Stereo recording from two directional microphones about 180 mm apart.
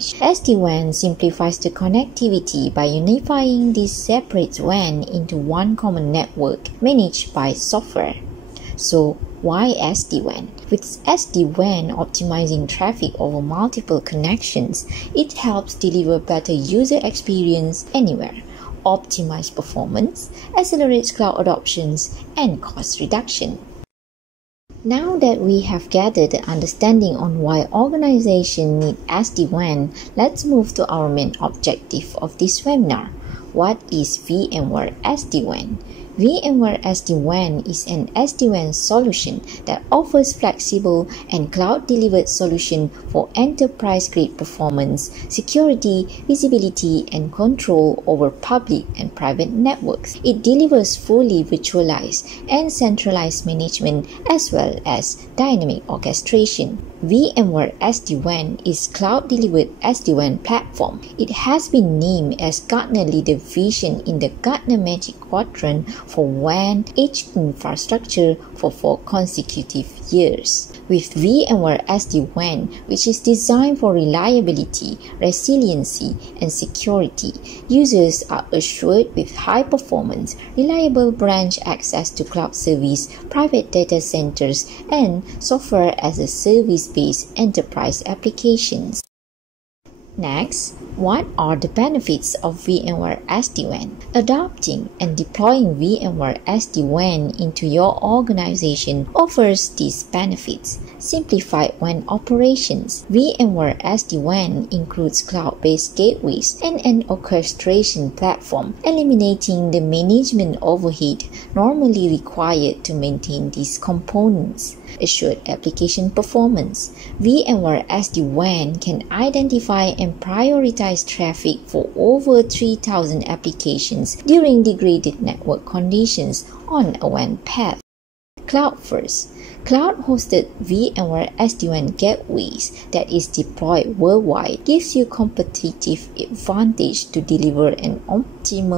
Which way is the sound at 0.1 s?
20° right (ahead or behind).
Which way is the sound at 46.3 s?
20° right (ahead or behind).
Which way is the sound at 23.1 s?
25° right (ahead or behind).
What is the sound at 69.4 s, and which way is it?
A woman's voice, 20° right (ahead or behind).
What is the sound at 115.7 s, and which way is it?
A woman's voice, 25° right (ahead or behind).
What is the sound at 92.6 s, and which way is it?
A woman's voice, 30° right (ahead or behind).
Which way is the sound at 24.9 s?
25° right (ahead or behind).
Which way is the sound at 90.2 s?
30° right (ahead or behind).